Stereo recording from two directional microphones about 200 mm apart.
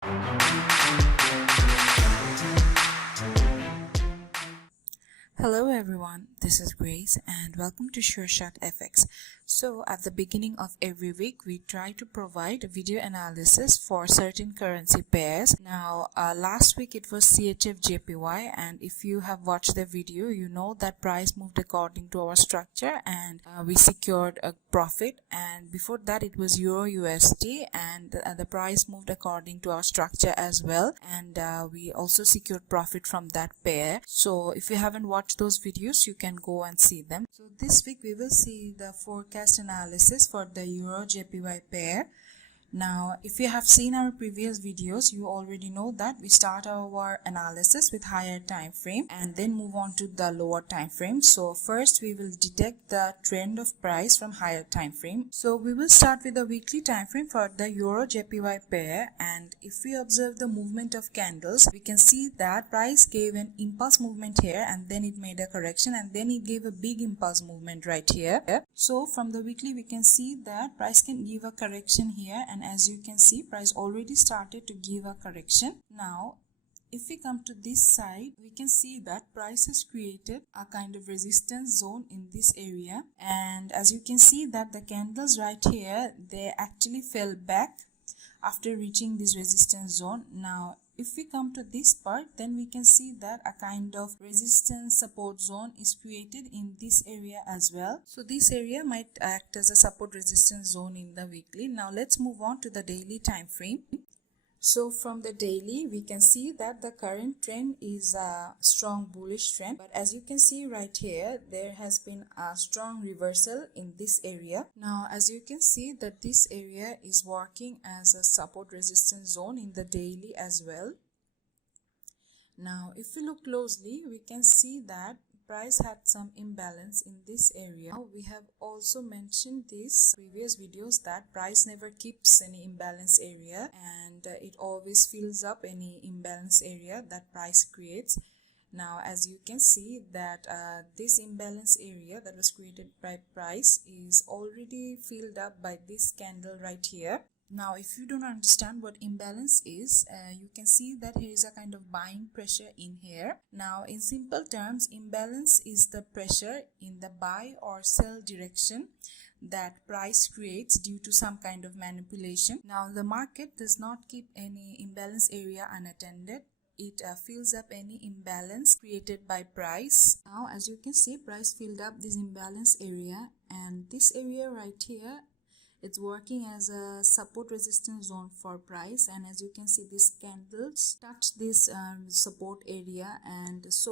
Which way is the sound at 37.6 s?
35° right (ahead or behind).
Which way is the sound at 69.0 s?
35° right (ahead or behind).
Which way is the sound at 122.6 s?
25° right (ahead or behind).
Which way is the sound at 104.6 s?
20° right (ahead or behind).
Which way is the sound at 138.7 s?
30° right (ahead or behind).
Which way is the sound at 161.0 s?
40° right (ahead or behind).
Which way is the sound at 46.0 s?
35° right (ahead or behind).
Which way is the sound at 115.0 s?
35° right (ahead or behind).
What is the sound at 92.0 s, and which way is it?
Speech, 30° right (ahead or behind).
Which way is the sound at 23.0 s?
60° right (ahead or behind).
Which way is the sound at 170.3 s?
20° right (ahead or behind).